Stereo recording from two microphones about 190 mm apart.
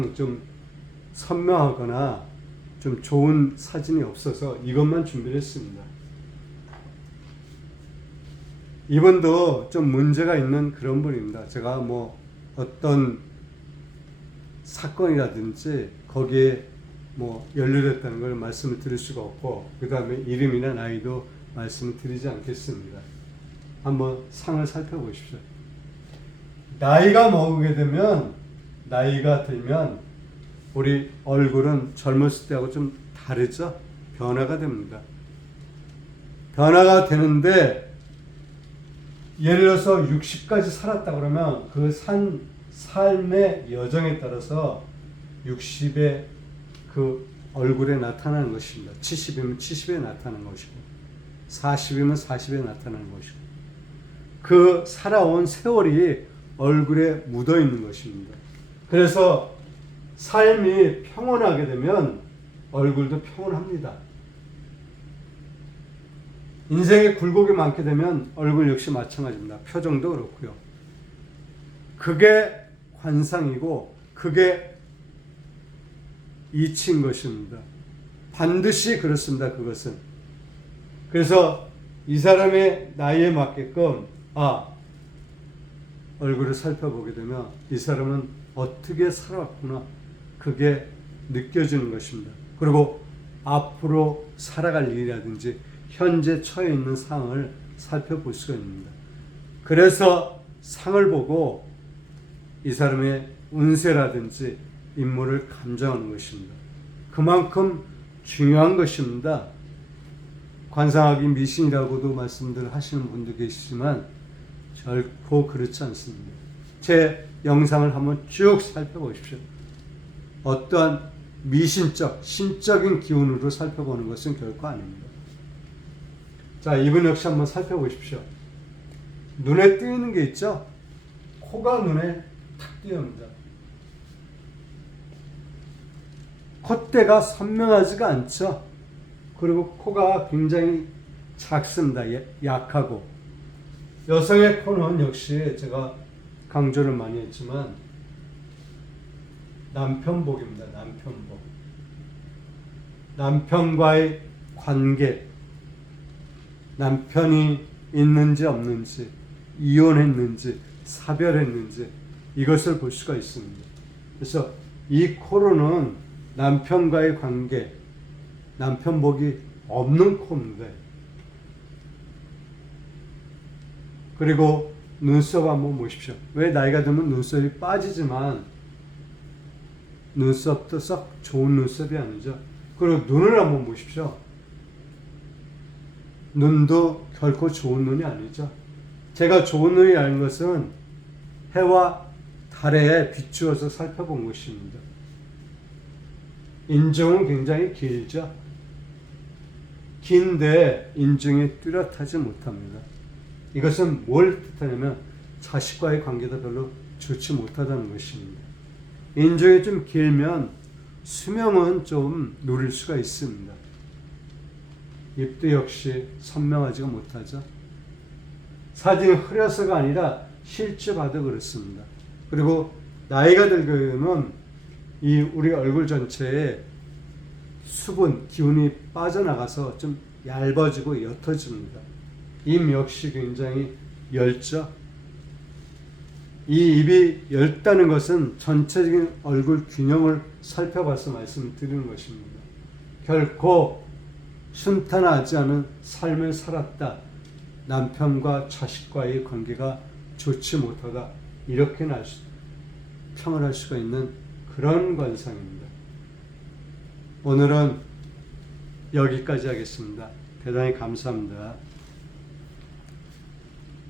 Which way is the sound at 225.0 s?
5° left (ahead or behind).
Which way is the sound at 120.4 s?
20° left (ahead or behind).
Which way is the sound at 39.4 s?
Centre (ahead or behind).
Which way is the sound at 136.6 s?
10° left (ahead or behind).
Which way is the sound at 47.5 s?
15° left (ahead or behind).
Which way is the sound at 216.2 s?
10° left (ahead or behind).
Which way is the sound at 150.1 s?
5° left (ahead or behind).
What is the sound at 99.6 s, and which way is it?
Speech, 10° left (ahead or behind).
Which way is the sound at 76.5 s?
10° left (ahead or behind).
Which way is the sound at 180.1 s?
15° left (ahead or behind).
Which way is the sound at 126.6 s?
Centre (ahead or behind).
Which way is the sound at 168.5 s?
15° left (ahead or behind).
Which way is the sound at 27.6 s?
5° left (ahead or behind).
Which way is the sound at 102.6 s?
10° left (ahead or behind).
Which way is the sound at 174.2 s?
5° left (ahead or behind).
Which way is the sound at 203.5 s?
5° left (ahead or behind).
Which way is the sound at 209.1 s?
15° left (ahead or behind).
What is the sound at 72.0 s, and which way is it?
A man's voice, 10° left (ahead or behind).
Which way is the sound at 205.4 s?
15° left (ahead or behind).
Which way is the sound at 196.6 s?
20° left (ahead or behind).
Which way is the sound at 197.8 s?
5° left (ahead or behind).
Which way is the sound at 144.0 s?
5° left (ahead or behind).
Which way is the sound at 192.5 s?
15° left (ahead or behind).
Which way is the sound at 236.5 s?
5° left (ahead or behind).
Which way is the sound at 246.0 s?
5° left (ahead or behind).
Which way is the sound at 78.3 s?
15° left (ahead or behind).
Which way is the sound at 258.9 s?
5° left (ahead or behind).